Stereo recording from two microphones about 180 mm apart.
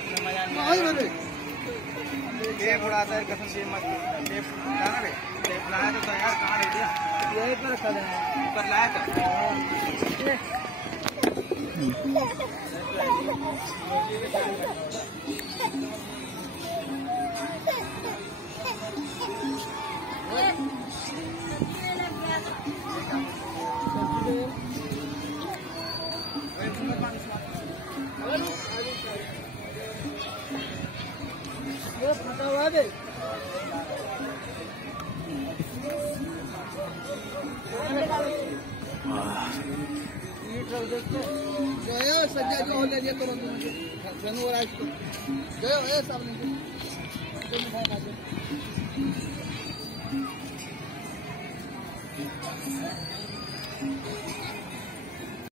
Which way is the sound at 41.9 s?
55° right (ahead or behind).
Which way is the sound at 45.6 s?
55° right (ahead or behind).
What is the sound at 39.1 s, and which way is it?
Music, 15° right (ahead or behind).